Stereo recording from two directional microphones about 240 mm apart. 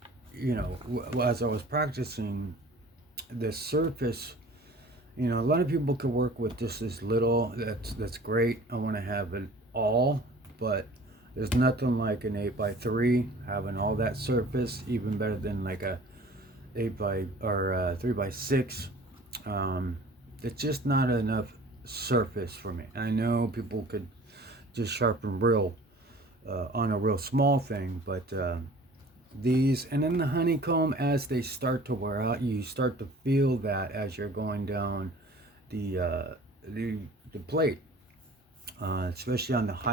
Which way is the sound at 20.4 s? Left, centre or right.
Right.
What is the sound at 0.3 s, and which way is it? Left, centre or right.
Speech, right.